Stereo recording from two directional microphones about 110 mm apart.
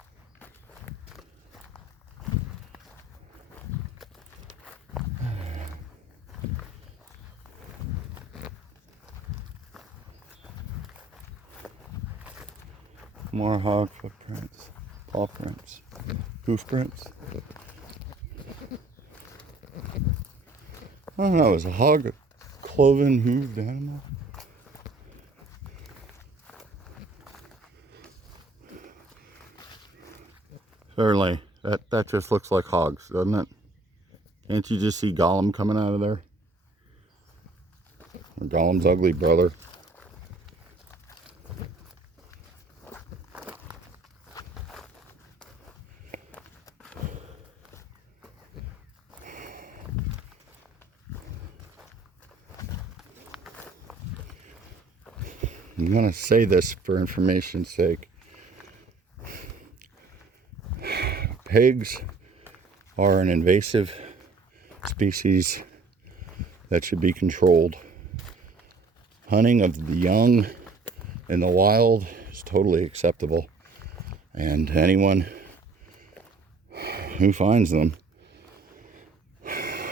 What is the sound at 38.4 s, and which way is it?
Speech, 90° right.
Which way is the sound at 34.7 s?
50° right (ahead or behind).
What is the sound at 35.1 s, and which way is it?
Speech, 35° right (ahead or behind).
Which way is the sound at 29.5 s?
40° left (ahead or behind).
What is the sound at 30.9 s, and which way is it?
Speech, 45° right (ahead or behind).